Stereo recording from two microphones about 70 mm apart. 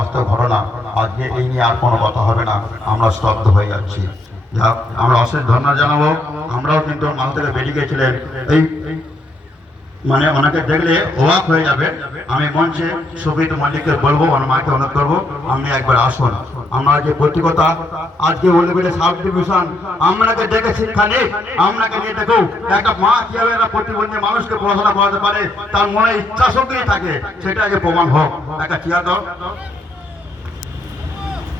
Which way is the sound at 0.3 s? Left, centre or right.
Right.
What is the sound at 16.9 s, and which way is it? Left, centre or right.
A man's voice, right.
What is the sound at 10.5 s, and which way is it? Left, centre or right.
A man's voice, right.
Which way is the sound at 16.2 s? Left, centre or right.
Centre.